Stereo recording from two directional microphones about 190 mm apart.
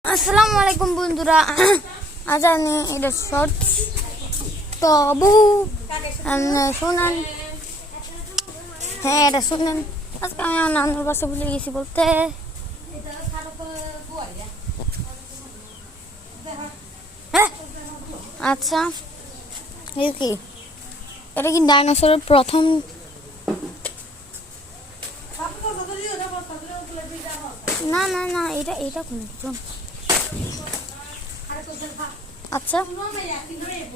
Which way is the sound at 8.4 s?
Centre (ahead or behind).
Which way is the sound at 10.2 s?
10° left (ahead or behind).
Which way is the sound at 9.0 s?
15° left (ahead or behind).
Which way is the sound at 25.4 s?
5° left (ahead or behind).